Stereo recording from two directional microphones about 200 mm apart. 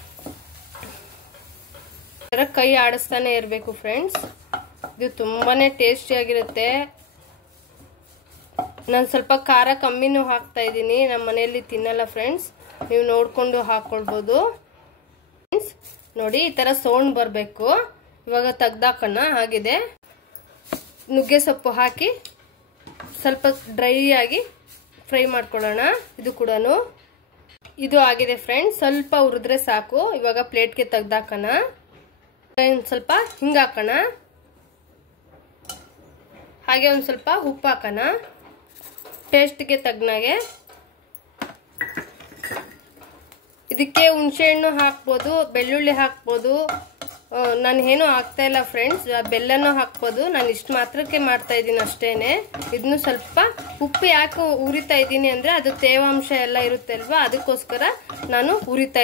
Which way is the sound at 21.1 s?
50° left (ahead or behind).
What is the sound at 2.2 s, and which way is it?
A woman's voice, 50° left (ahead or behind).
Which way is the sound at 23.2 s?
50° left (ahead or behind).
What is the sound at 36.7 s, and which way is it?
A woman's voice, 50° left (ahead or behind).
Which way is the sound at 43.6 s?
50° left (ahead or behind).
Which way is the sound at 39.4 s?
50° left (ahead or behind).